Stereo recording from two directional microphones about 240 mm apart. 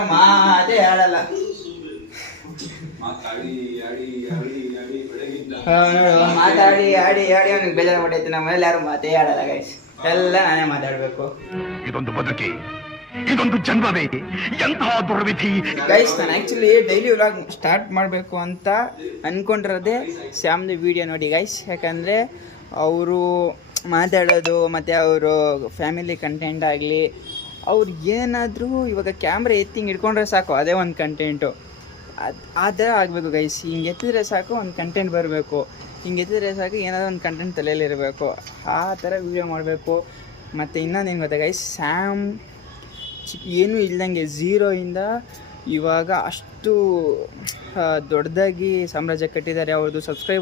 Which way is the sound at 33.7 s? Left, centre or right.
Centre.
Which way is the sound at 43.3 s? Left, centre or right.
Centre.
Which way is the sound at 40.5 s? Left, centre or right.
Centre.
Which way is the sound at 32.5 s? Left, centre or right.
Centre.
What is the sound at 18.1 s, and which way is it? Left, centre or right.
Speech, centre.